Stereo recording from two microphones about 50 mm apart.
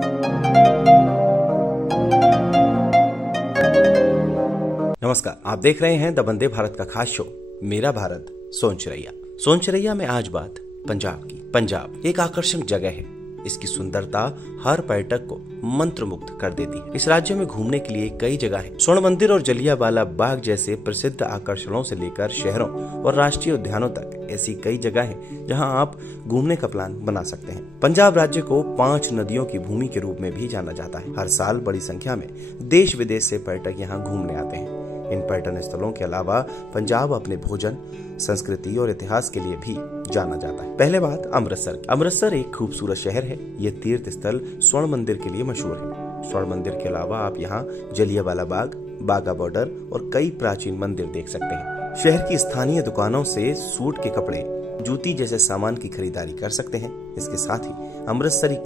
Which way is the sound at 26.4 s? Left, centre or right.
Left.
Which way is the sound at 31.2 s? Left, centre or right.
Left.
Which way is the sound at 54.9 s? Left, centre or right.
Left.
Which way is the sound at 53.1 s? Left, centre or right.
Left.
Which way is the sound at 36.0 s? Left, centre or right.
Left.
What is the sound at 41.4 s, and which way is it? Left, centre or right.
Speech, left.